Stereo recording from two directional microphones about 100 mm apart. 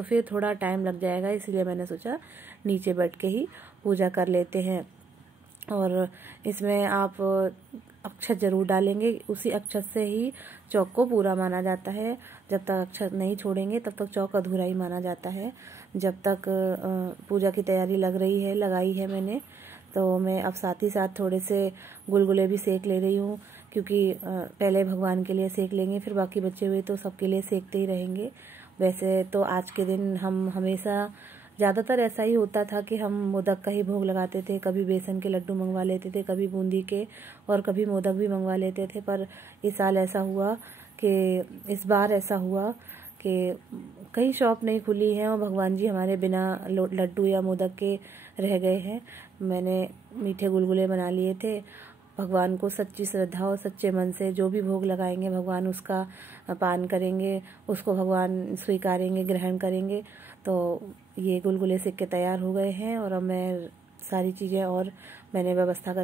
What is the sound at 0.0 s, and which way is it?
A woman's voice, 15° right (ahead or behind).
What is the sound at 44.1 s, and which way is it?
A woman's voice, 25° right (ahead or behind).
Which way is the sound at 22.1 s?
25° right (ahead or behind).